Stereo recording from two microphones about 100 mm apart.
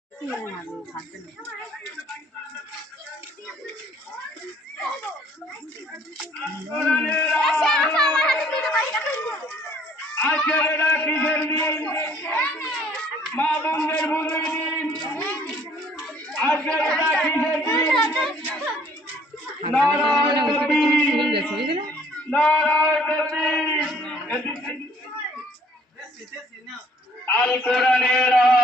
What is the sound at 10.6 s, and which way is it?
A man's voice, 20° left (ahead or behind).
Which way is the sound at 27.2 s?
10° left (ahead or behind).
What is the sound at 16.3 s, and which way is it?
A man's voice, 15° left (ahead or behind).